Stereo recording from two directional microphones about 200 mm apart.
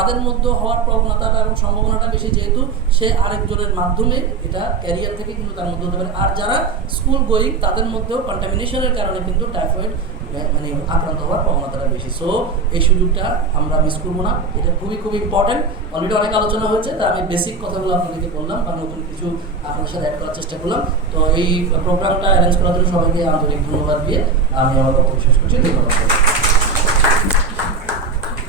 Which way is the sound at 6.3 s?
25° right (ahead or behind).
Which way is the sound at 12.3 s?
25° right (ahead or behind).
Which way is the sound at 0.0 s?
25° right (ahead or behind).